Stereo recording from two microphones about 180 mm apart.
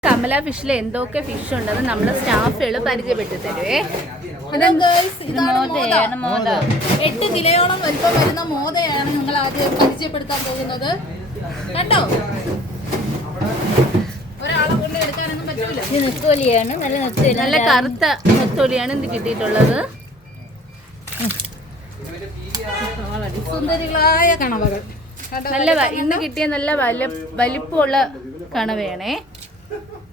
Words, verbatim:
കമല ഫിഷിൽ എന്തൊക്കെ ഫിഷ് ഉണ്ടെന്ന് നമ്മളെ സ്റ്റാഫുകൾ പരിചയപ്പെട്ടു തരുവേ. എട്ട് കിലോയോളം വലിപ്പം വരുന്ന മോദയാണ് നിങ്ങൾ ആദ്യം പരിചയപ്പെടുത്താൻ പോകുന്നത്. കണ്ടോ, ഒരാളെ കൊണ്ട് എടുക്കാനൊന്നും പറ്റൂല. നെത്തോലിയാണ്, നല്ല നെത്തോലി, നല്ല കറുത്ത നെത്തോലിയാണ് ഇത് കിട്ടിയിട്ടുള്ളത്. സുന്ദരികളായ കണവകൾ, നല്ല ഇന്ന് കിട്ടിയ നല്ല വലിപ്പമുള്ള കണവയാണേ.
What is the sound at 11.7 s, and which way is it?
Speech, 30° left (ahead or behind).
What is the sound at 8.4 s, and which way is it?
Speech, 20° left (ahead or behind).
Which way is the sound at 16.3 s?
40° left (ahead or behind).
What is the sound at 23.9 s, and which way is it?
A woman's voice, 55° left (ahead or behind).